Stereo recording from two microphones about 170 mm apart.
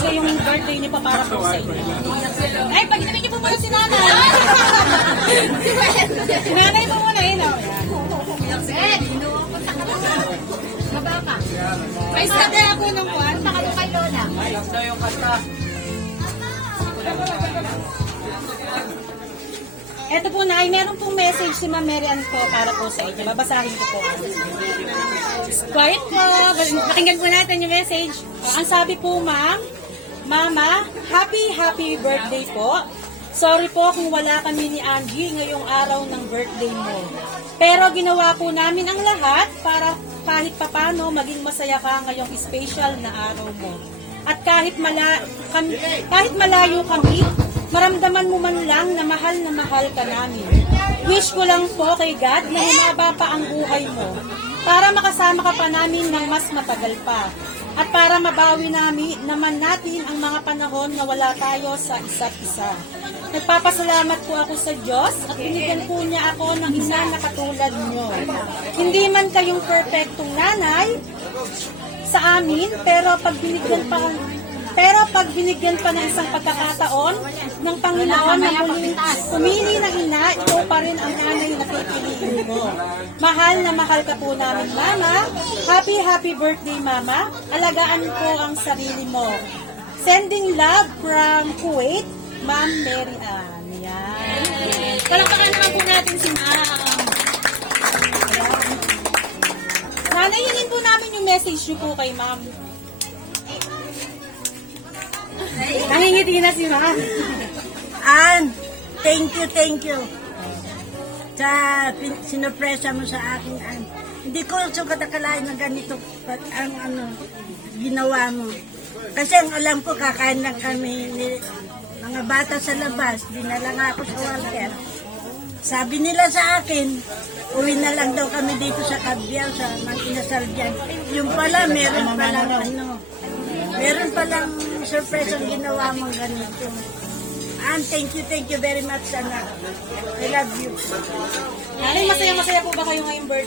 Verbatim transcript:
Yung birthday niyo pa para po sa inyo. Ay, pag-inamin niyo po muna si nanay. Si nanay mo muna, eh, no? Eh, punta ka lang. Maba ka. May sabi ako ng kuwan. Punta ka lang kay Lola. Ay, ako yung kanta. Ito po na, ay meron pong message si Ma'am Mary Ann po para po sa inyo. Babasahin ko po. Quiet po. Pakinggan po natin yung message. Ang sabi po, Ma'am, Mama, happy, happy birthday po. Sorry po kung wala kami ni Angie ngayong araw ng birthday mo. Pero ginawa po namin ang lahat para kahit papano maging masaya ka ngayong special na araw mo. At kahit, mala, kami, kahit malayo kami, maramdaman mo man lang na mahal na mahal ka namin. Wish ko lang po kay God na humaba pa ang buhay mo para makasama ka pa namin ng mas matagal pa. At para mabawi namin naman natin ang mga panahon na wala tayo sa isa't isa. Nagpapasalamat po ako sa Diyos at binigyan po niya ako ng isa na katulad niyo. Hindi man kayong perfectong nanay sa amin, pero pag binigyan pa pero pag binigyan pa ng isang pagkakataon ng Panginoon na muling pumili ng ina, ito pa rin ang nanay na pipiliin mo. Mahal na mahal ka po namin, Mama. Happy, happy birthday, Mama. Alagaan po ang sarili mo. Sending love from Kuwait, Ma'am Mary Ann. Yan. Palakpakan naman po natin si Ma'am. Nanahingin po namin yung message niyo po kay Ma'am. Nahingiti na si Ma'am. Ann, thank you, thank you. Sa sinopresa mo sa akin, Ann. Hindi ko sukat akalain na ganito ang ano, ginawa mo. Kasi ang alam ko, kakain lang kami ni, mga bata sa labas. Dinala nga ako sa Walker. Sabi nila sa akin, uwi na lang daw kami dito sa Cabiao, sa Mantinasal dyan. Yung pala, meron palang ano, meron palang surprise ang ginawa mong ganito. And thank you, thank you very much, anak. I love you. Masaya-masaya po ba kayo ngayong birthday?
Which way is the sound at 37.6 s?
35° left (ahead or behind).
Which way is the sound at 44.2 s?
35° left (ahead or behind).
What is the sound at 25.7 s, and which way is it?
A woman's voice, 40° left (ahead or behind).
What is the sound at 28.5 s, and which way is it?
A woman's voice, 35° left (ahead or behind).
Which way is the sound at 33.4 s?
35° left (ahead or behind).